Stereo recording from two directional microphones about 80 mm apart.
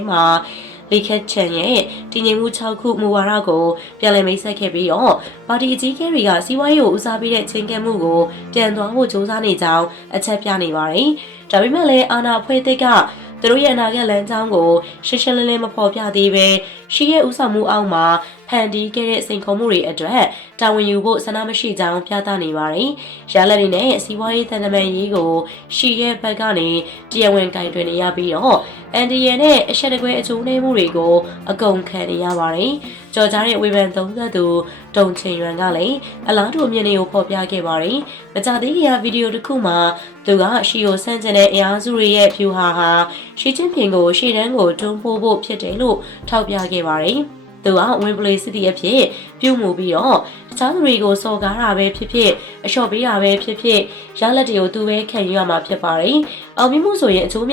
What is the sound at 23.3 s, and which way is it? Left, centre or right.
Speech, left.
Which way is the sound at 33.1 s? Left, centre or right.
Left.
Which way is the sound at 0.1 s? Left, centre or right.
Left.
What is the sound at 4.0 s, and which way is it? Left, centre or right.
A woman's voice, left.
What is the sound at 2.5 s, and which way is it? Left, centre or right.
Speech, left.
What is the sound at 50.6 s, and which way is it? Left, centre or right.
Speech, left.